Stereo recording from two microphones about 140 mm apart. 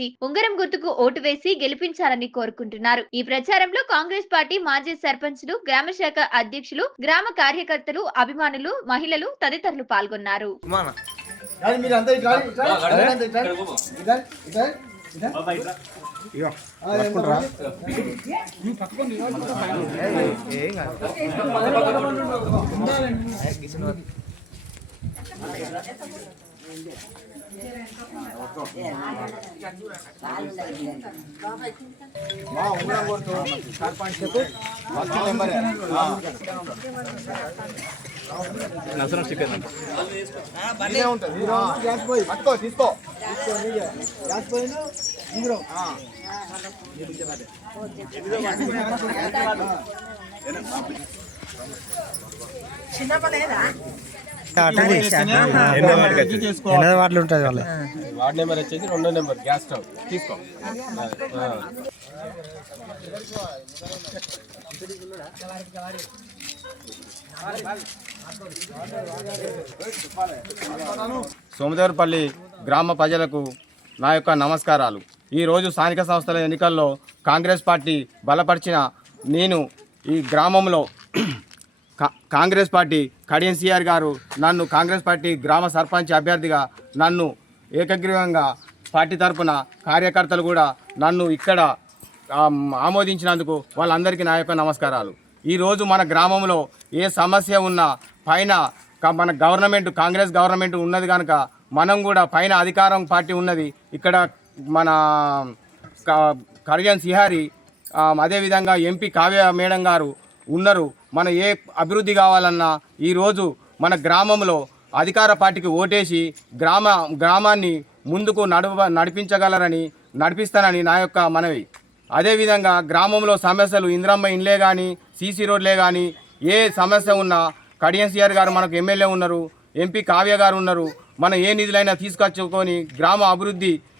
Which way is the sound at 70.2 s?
30° right (ahead or behind).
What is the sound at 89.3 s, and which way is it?
Speech, 5° right (ahead or behind).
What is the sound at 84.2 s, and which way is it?
Speech, 15° right (ahead or behind).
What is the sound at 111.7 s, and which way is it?
A man's voice, 10° right (ahead or behind).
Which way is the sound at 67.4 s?
10° right (ahead or behind).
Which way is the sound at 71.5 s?
5° right (ahead or behind).